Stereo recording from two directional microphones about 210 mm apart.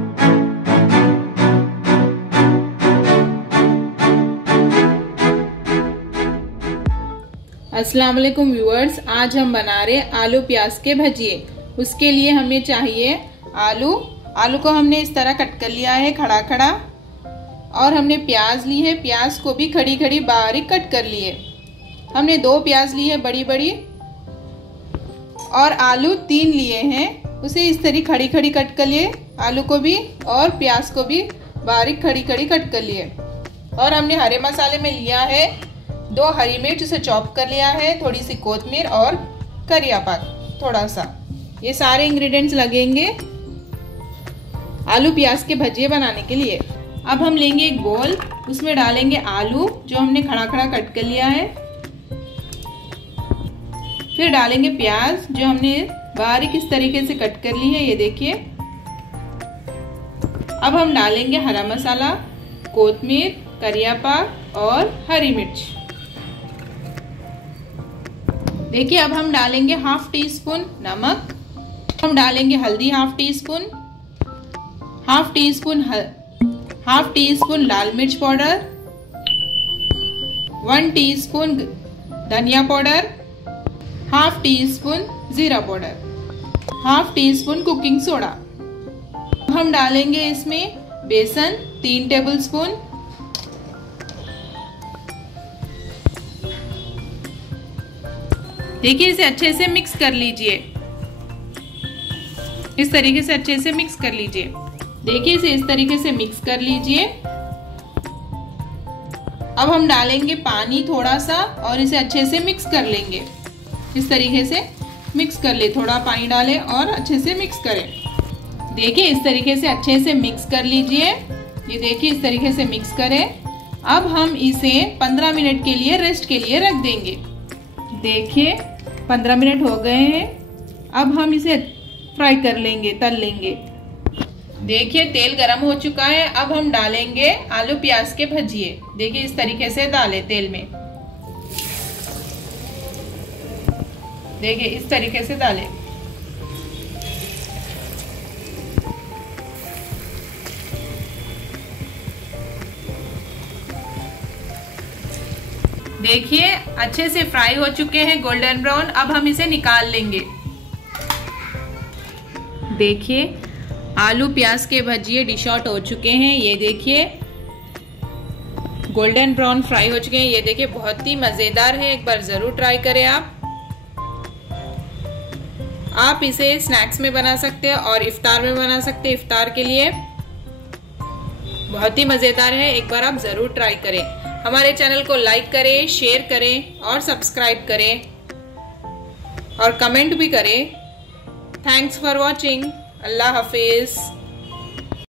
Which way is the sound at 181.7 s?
25° right (ahead or behind).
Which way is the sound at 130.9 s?
10° right (ahead or behind).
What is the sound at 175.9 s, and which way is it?
A woman's voice, 25° right (ahead or behind).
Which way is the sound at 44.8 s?
15° right (ahead or behind).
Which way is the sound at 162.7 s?
5° right (ahead or behind).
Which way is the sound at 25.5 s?
15° right (ahead or behind).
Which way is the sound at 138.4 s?
30° right (ahead or behind).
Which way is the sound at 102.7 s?
5° left (ahead or behind).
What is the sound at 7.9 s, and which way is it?
A woman's voice, 20° right (ahead or behind).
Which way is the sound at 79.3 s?
Centre (ahead or behind).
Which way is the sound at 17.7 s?
15° right (ahead or behind).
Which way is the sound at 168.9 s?
30° right (ahead or behind).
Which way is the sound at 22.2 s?
20° right (ahead or behind).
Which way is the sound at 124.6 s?
Centre (ahead or behind).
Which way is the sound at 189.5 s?
25° right (ahead or behind).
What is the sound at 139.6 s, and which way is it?
A woman's voice, centre (ahead or behind).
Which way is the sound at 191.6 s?
25° right (ahead or behind).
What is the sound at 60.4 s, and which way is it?
A woman's voice, centre (ahead or behind).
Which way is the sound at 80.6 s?
5° left (ahead or behind).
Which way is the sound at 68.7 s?
10° left (ahead or behind).